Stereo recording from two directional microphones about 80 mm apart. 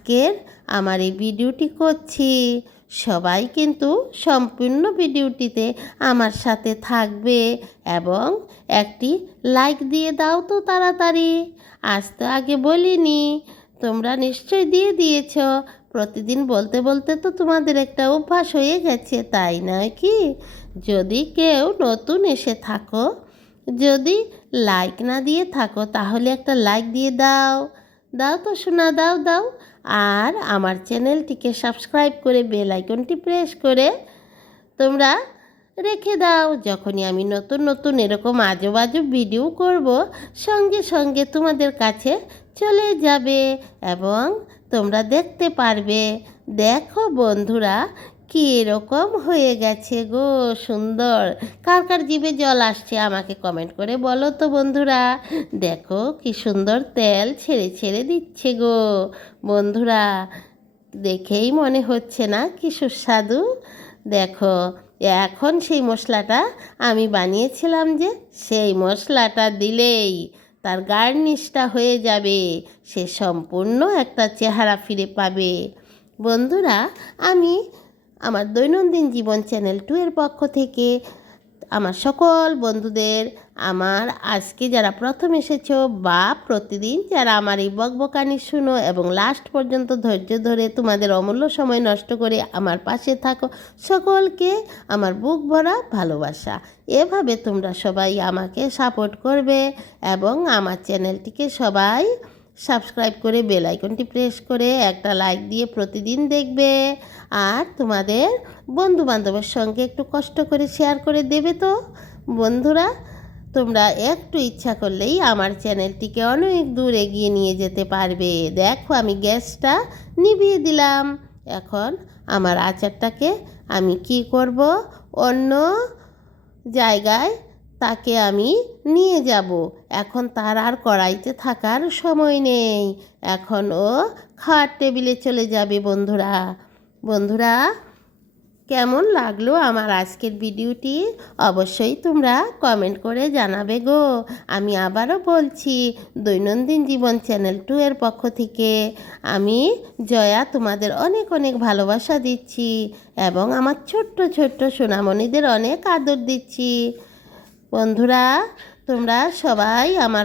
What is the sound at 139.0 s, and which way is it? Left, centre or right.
A woman's voice, left.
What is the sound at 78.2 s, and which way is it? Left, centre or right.
A woman's voice, left.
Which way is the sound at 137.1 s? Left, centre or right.
Left.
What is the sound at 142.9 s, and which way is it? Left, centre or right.
A woman's voice, left.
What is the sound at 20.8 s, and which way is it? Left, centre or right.
A woman's voice, centre.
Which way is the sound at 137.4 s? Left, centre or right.
Left.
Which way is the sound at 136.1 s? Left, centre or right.
Left.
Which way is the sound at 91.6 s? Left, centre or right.
Left.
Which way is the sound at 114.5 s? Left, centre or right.
Left.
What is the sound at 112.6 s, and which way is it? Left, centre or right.
A woman's voice, left.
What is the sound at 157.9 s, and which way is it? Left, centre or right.
A woman's voice, left.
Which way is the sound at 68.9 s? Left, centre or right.
Left.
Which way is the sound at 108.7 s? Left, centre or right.
Left.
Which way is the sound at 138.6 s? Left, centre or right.
Left.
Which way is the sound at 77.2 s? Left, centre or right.
Left.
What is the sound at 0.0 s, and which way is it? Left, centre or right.
A woman's voice, left.